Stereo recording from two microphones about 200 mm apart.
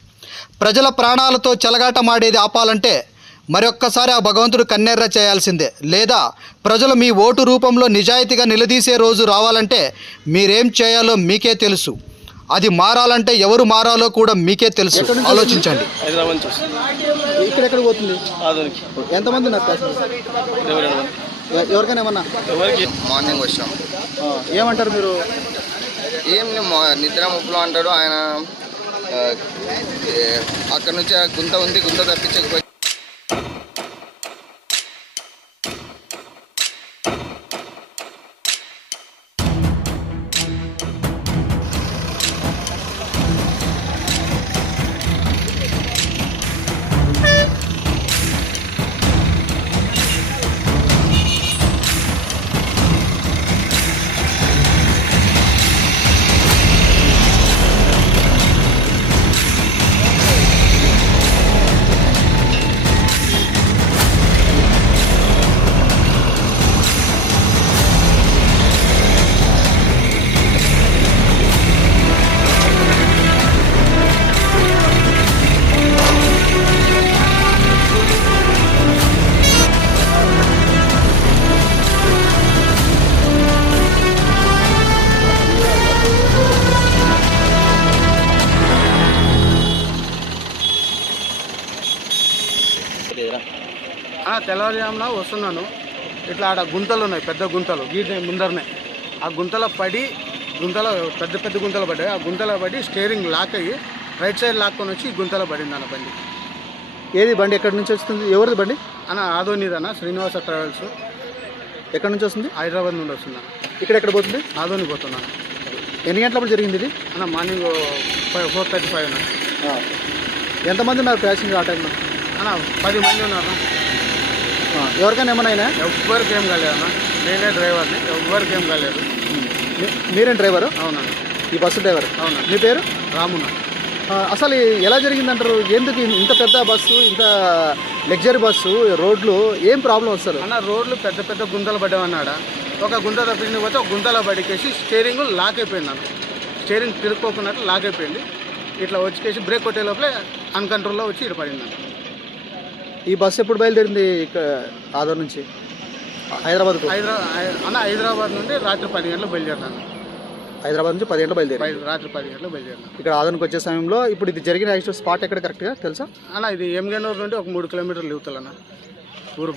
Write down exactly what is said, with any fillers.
ప్రజల ప్రాణాలతో చెలగాటమాడేది ఆపాలంటే మరొక్కసారి ఆ భగవంతుడు కన్నెర్ర చేయాల్సిందే. లేదా ప్రజలు మీ ఓటు రూపంలో నిజాయితీగా నిలదీసే రోజు రావాలంటే మీరేం చేయాలో మీకే తెలుసు. అది మారాలంటే ఎవరు మారాలో కూడా మీకే తెలుసు. ఆలోచించండి. ఇక్కడ ఎక్కడ పోతుంది? ఎంతమంది ఉన్నారు? ఎవరికైనా ఏమన్నా? మార్నింగ్ వచ్చాం. ఏమంటారు మీరు? ఏం నిద్ర ముప్పులు అంటాడు ఆయన. అక్కడ నుంచి గుంత ఉంది, గుంత తప్పించకపోయి తెల్లవారుజామున వస్తున్నాను. ఇట్లా ఆడ గుంతలు ఉన్నాయి, పెద్ద గుంతలు గీత ముందరనే. ఆ గుంతల పడి గుంతల పెద్ద పెద్ద గుంతలు పడ్డాయి. ఆ గుంతల పడి స్టీరింగ్ లాక్ అయ్యి రైట్ సైడ్ లాక్కొని వచ్చి గుంతలో పడింది అన్న బండి. ఏది బండి? ఎక్కడి నుంచి వస్తుంది? ఎవరిది బండి అన్న? ఆదోనిదన్న, శ్రీనివాస ట్రావెల్స్. ఎక్కడి నుంచి వస్తుంది? హైదరాబాద్ నుండి వస్తుందన్న. ఇక్కడ ఎక్కడ పోతుంది? ఆదోని పోతున్నాను. ఎన్ని గంటలప్పుడు జరిగింది ఇది అన్న? Morning five four thirty five అన్న. ఎంతమంది ఉన్నారు ప్యాసింజర్ ఆ టైంలో అన్న? పది మంది ఉన్నారు. ఎవరికైనా ఏమన్నా? ఎవ్వరికి ఏం కాలేదు అన్న. నేనే డ్రైవర్ని, ఎవ్వరికి ఏం కాలేదు. మీరేం డ్రైవరు? అవునండి, ఈ బస్సు డ్రైవర్. అవునా? మీ పేరు? రామున్న. అసలు ఎలా జరిగిందంటారు? ఎందుకు ఇంత పెద్ద బస్సు, ఇంత లగ్జరీ బస్సు, రోడ్లు ఏం ప్రాబ్లం వస్తారు అన్న? రోడ్లు పెద్ద పెద్ద గుంతలు పడ్డామన్నాడా. ఒక గుంత తప్పించి పోతే ఒక గుంతలో పడికేసి స్టీరింగ్ లాక్ అయిపోయింది అన్న. స్టీరింగ్ తిరుక్కోకున్నట్టు లాక్ అయిపోయింది. ఇట్లా వచ్చేసి బ్రేక్ కొట్టే లోపలే అన్కంట్రోల్లో వచ్చి ఇటు పడింది అన్న. ఈ బస్సు ఎప్పుడు బయలుదేరింది ఇక్కడ ఆదోర్ నుంచి హైదరాబాద్కు? హైదరాబాద్ అన్న, హైదరాబాద్ నుండి రాత్రి పది గంటలకు బయలుదేరినాను. హైదరాబాద్ నుంచి పది గంటలకు బయలుదేరి రాత్రి పది గంటలకు బయలుదేరినాను. ఇక్కడ ఆదోర్కి వచ్చే సమయంలో ఇప్పుడు ఇది జరిగిన యాక్సిడెంట్ స్పాట్ ఎక్కడ కరెక్ట్గా తెలుసా అన్న? ఇది ఎమ్గనూరు నుండి ఒక మూడు కిలోమీటర్లు యువతలన్న ఊరు.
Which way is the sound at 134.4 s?
5° left (ahead or behind).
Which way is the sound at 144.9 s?
10° left (ahead or behind).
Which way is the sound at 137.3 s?
5° left (ahead or behind).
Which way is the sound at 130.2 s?
10° left (ahead or behind).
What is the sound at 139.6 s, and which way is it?
Speech, 10° left (ahead or behind).